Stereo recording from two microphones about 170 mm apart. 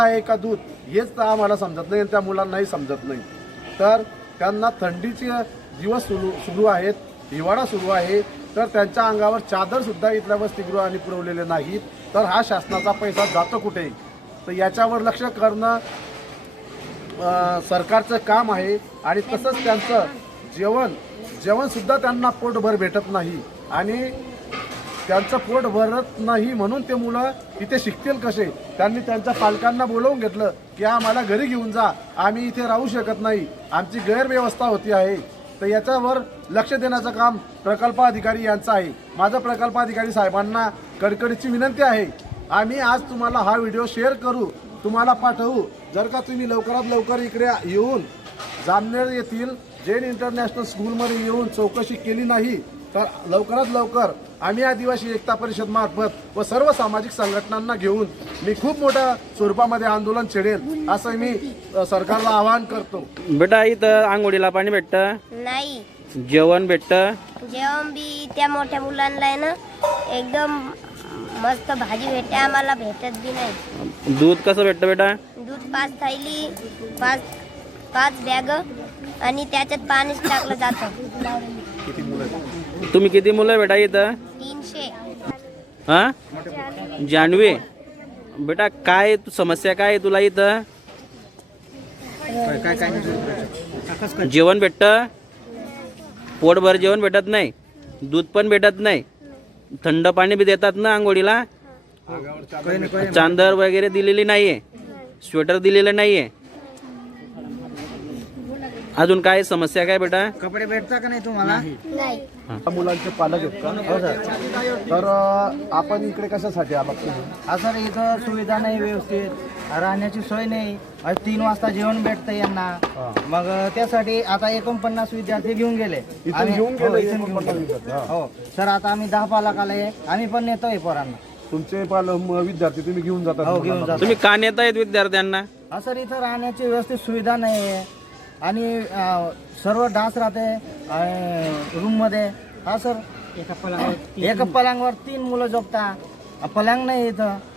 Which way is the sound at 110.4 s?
90° left.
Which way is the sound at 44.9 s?
15° left (ahead or behind).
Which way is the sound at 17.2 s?
10° right (ahead or behind).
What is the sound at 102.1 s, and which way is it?
A man's voice, 70° right (ahead or behind).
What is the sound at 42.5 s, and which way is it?
A man's voice, 5° right (ahead or behind).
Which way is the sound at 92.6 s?
90° left.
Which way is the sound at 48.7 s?
15° left (ahead or behind).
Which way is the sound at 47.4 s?
65° left (ahead or behind).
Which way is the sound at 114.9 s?
20° right (ahead or behind).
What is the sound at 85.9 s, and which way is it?
Speech, centre (ahead or behind).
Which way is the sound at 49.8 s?
10° right (ahead or behind).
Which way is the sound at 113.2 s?
15° right (ahead or behind).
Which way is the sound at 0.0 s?
5° right (ahead or behind).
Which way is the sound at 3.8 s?
10° right (ahead or behind).